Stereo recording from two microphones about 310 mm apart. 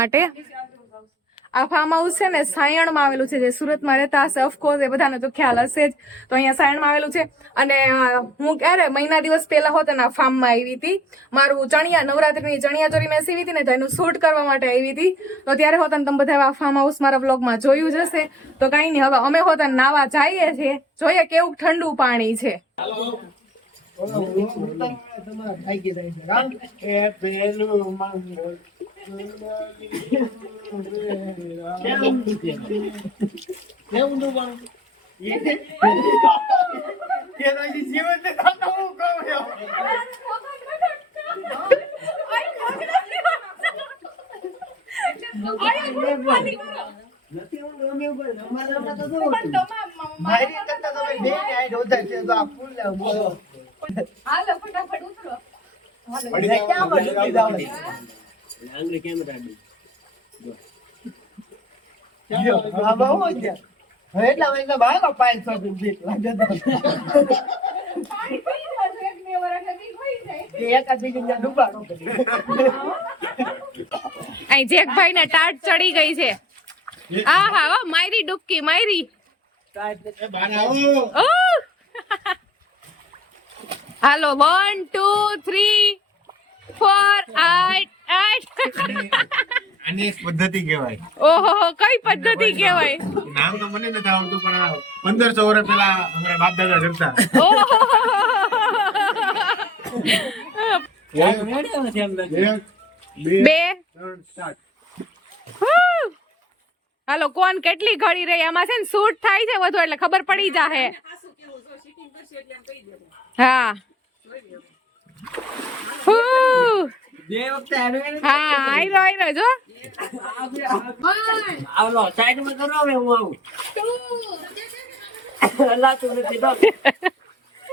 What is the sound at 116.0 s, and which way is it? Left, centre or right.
A woman's voice, centre.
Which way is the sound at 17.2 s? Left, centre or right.
Centre.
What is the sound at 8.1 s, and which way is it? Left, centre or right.
A woman's voice, centre.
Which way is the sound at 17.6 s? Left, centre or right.
Centre.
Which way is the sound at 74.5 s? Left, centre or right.
Centre.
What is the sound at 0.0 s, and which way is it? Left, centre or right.
A woman's voice, centre.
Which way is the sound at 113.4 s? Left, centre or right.
Centre.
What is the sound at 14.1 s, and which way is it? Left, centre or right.
A woman's voice, centre.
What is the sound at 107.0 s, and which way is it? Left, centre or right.
A woman's voice, centre.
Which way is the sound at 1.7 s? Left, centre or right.
Centre.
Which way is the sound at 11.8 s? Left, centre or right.
Centre.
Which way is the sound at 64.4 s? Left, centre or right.
Centre.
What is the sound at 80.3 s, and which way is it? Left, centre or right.
Speech, right.